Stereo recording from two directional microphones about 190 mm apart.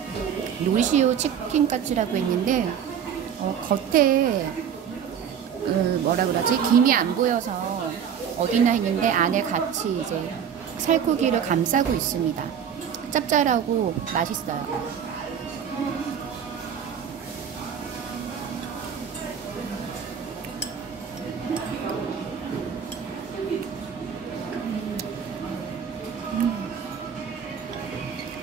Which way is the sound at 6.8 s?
45° right (ahead or behind).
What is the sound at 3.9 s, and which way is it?
A woman's voice, 45° right (ahead or behind).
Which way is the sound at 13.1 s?
40° right (ahead or behind).